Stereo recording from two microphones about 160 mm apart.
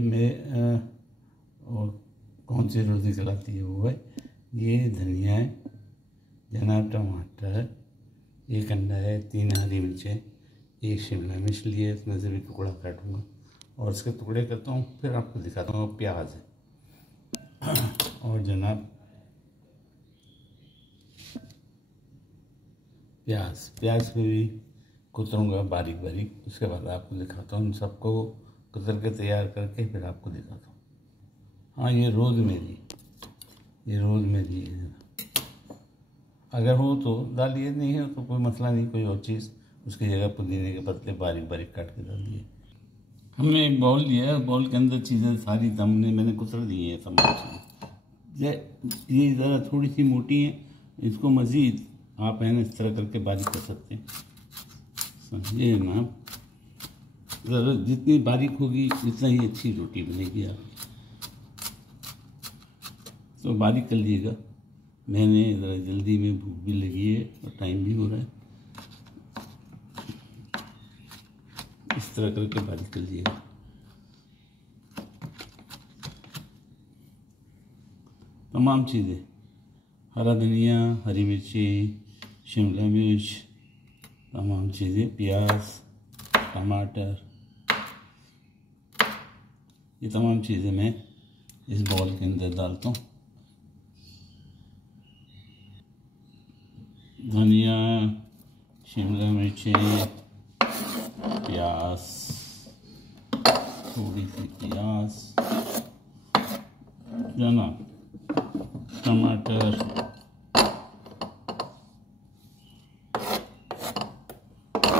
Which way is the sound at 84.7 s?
55° right (ahead or behind).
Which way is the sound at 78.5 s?
55° right (ahead or behind).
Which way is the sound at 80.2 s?
50° right (ahead or behind).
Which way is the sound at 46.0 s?
45° right (ahead or behind).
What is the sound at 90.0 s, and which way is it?
Speech, 50° right (ahead or behind).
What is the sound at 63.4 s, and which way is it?
A man's voice, 50° right (ahead or behind).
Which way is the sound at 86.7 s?
50° right (ahead or behind).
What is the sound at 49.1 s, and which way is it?
A man's voice, 55° right (ahead or behind).